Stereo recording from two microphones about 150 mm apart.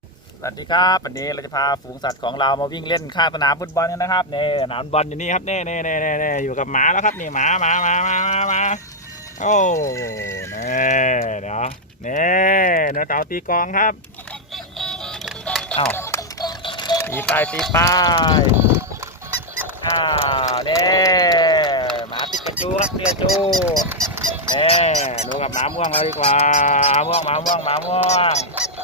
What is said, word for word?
สวัสดีครับวันนี้เราจะพาฝูงสัตว์ของเรามาวิ่งเล่นข้างสนามฟุตบอลกันนะครับเนี่ยสนามบอลอยู่นี่ครับเนี่ยเนี่ยเนี่ยเนี่ยอยู่กับหมาแล้วครับนี่หมาหมาหมาหมาหมาหมาโอ้เนี่ยเดี๋ยวเนี่ยเนื้อเต่าตีกองครับอ้าวตีไปตีไปอ้าวเนี่ยหมาปิกาจูครับปิกาจูเนี่ยดูกับหมาม่วงเราดีกว่าหมาม่วงหมาม่วงหมาม่วง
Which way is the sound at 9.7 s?
20° left (ahead or behind).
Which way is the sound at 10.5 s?
55° left (ahead or behind).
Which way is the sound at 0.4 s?
30° left (ahead or behind).